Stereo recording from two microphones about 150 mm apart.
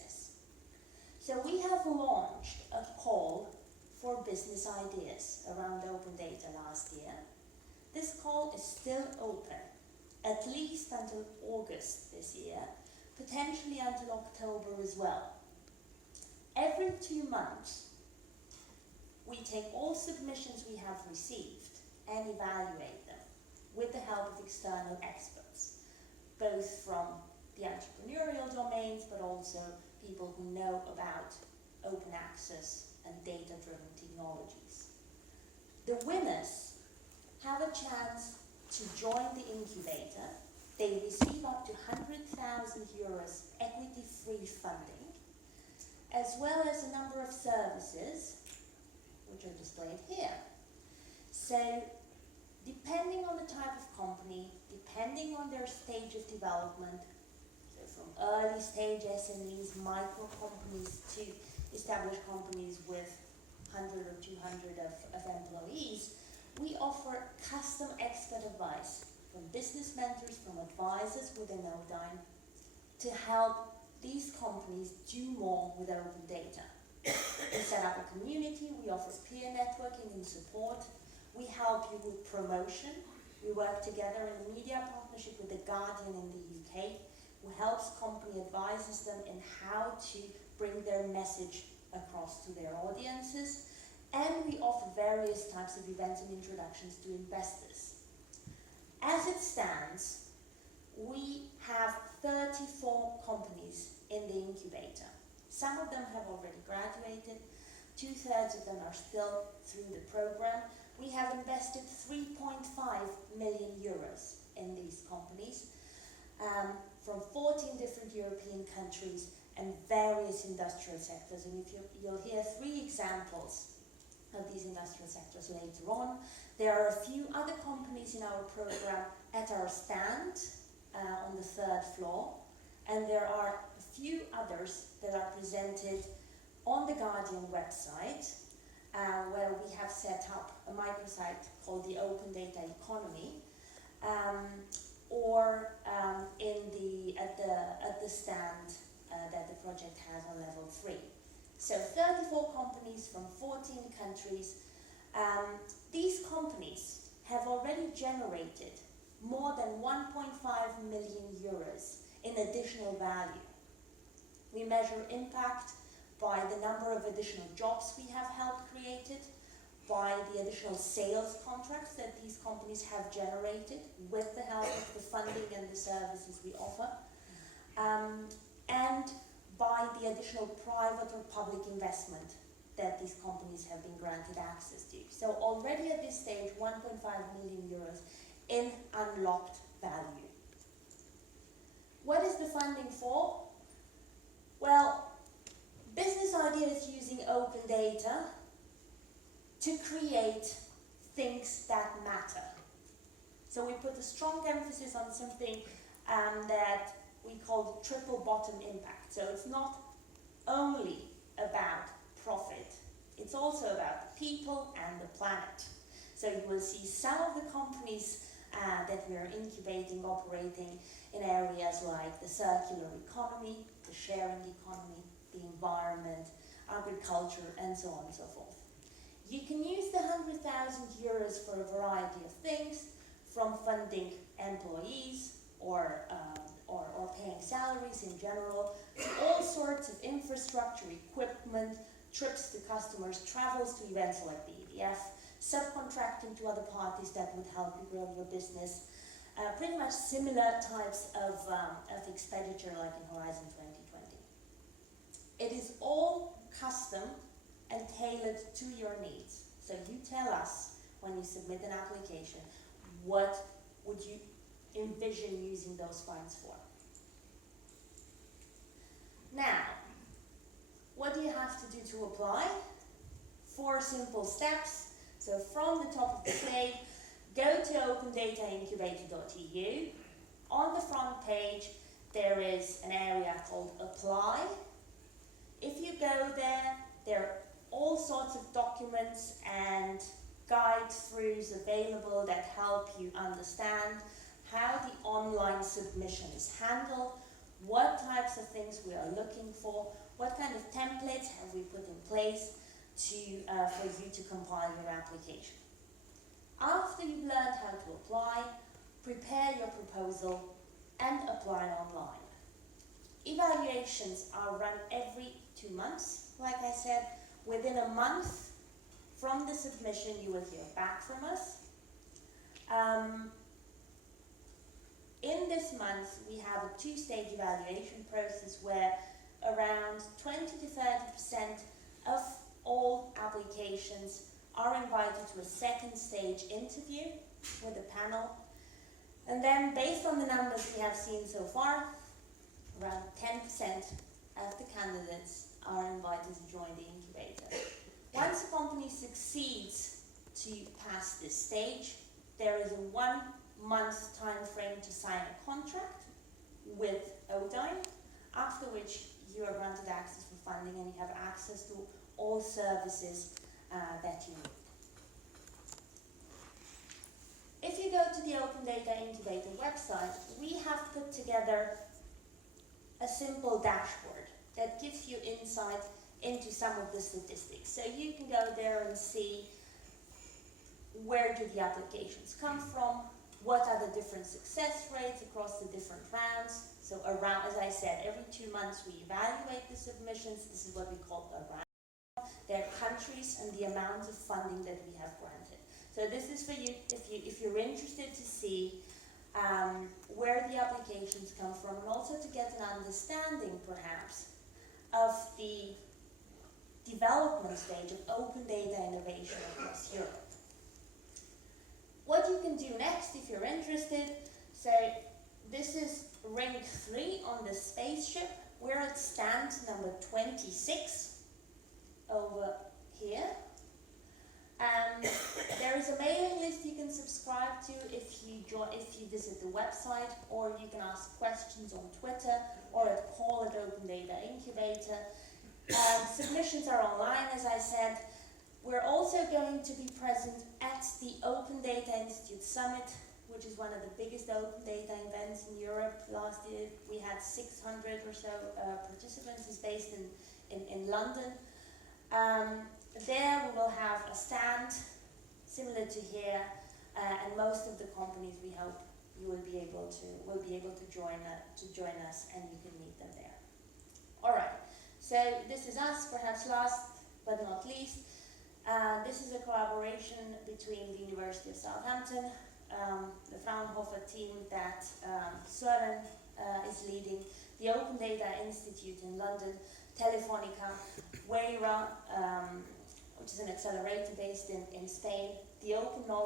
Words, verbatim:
So we have launched a call for business ideas around open data last year. This call is still open, at least until August this year, potentially until October as well. Every two months, we take all submissions we have received and evaluate them with the help of external experts, both from the entrepreneurial domains, but also people who know about open access and data-driven technologies. The winners have a chance to join the incubator. They receive up to one hundred thousand euros equity-free funding, as well as a number of services, which are displayed here. So, depending on the type of company, depending on their stage of development, so from early stage S M Es, micro companies, to established companies with one hundred or two hundred of, of employees, we offer custom expert advice from business mentors, from advisors within Odine, to help these companies do more with open data. We set up a community, we offer peer networking and support, we help you with promotion, we work together in a media partnership with The Guardian in the U K, who helps company advises them in how to bring their message across to their audiences, and we offer various types of events and introductions to investors. As it stands, we have thirty-four companies in the incubator. Some of them have already graduated, two-thirds of them are still through the program. We have invested three point five million euros in these companies um, from fourteen different European countries and various industrial sectors. And if you, you'll hear three examples of these industrial sectors later on. There are a few other companies in our program at our stand uh, on the third floor, and there are a few others that are presented on the Guardian website, uh, where we have set up a microsite called the Open Data Economy, um, or um, in the at the at the stand uh, that the project has on level three. So thirty-four companies from fourteen countries. Um, these companies have already generated more than one point five million euros in additional value. We measure impact by the number of additional jobs we have helped created, by the additional sales contracts that these companies have generated with the help of the funding and the services we offer, um, and by the additional private or public investment that these companies have been granted access to. So already at this stage, one point five million euros in unlocked value. What is the funding for? Well, business ideas using open data to create things that matter. So we put a strong emphasis on something um, that we call the triple bottom impact. So it's not only about profit, it's also about people and the planet. So you will see some of the companies uh, that we are incubating operating in areas like the circular economy, the sharing economy, the environment, agriculture, and so on and so forth. You can use the one hundred thousand euros for a variety of things, from funding employees or, um, or, or paying salaries in general, to all sorts of infrastructure, equipment, trips to customers, travels to events like the E D F, subcontracting to other parties that would help you grow your business, uh, pretty much similar types of, um, of expenditure like in Horizon twenty twenty. It is all custom and tailored to your needs. So you tell us when you submit an application, what would you envision using those funds for? Now, what do you have to do to apply? Four simple steps. So from the top of the page, go to open data incubator dot E U. On the front page, there is an area called Apply. If you go there, there are all sorts of documents and guide-throughs available that help you understand how the online submission is handled, what types of things we are looking for, what kind of templates have we put in place to, uh, for you to compile your application. After you've learned how to apply, prepare your proposal and apply online. Evaluations are run every two months, like I said. Within a month from the submission, you will hear back from us. Um, in this month, we have a two-stage evaluation process where around twenty to thirty percent of all applications are invited to a second stage interview with a panel. And then, based on the numbers we have seen so far, around ten percent of the candidates are invited to join the incubator. Once a company succeeds to pass this stage, there is a one month time frame to sign a contract with ODINE, after which you are granted access for funding and you have access to all services uh, that you need. If you go to the Open Data Incubator website, we have put together a simple dashboard that gives you insight into some of the statistics. So you can go there and see where do the applications come from, what are the different success rates across the different rounds. So around, as I said, every two months we evaluate the submissions. This is what we call a round. Their countries and the amount of funding that we have granted. So this is for you if you if you're interested to see um, where the applications come from, and also to get an understanding perhaps of the development stage of open data innovation across Europe. What you can do next if you're interested, so this is ring three on the spaceship. We're at stand number twenty-six over here. Um, there is a mailing list you can subscribe to if you join, if you visit the website, or you can ask questions on Twitter or at call at Open Data Incubator. Um, submissions are online, as I said. We're also going to be present at the Open Data Institute Summit, which is one of the biggest open data events in Europe. Last year we had six hundred or so uh, participants. It's based in, in, in London. Um, there we will have a stand similar to here, uh, and most of the companies we hope you will be able to will be able to join uh, to join us, and you can meet them there. All right. So this is us. Perhaps last but not least, uh, this is a collaboration between the University of Southampton, um, the Fraunhofer team that um, Søren uh, is leading, the Open Data Institute in London, Telefonica, Wayra, um, which is an accelerator based in, in Spain, the Open Knowledge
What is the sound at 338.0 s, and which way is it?
A woman's voice, 55° right (ahead or behind).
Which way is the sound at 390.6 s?
55° right (ahead or behind).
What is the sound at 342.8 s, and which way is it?
A woman's voice, 55° right (ahead or behind).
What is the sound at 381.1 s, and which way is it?
A woman's voice, 55° right (ahead or behind).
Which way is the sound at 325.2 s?
55° right (ahead or behind).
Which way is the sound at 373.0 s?
55° right (ahead or behind).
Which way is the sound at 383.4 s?
45° right (ahead or behind).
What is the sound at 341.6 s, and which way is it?
A woman's voice, 55° right (ahead or behind).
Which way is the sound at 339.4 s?
55° right (ahead or behind).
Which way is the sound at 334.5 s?
55° right (ahead or behind).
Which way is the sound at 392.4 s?
55° right (ahead or behind).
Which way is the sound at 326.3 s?
55° right (ahead or behind).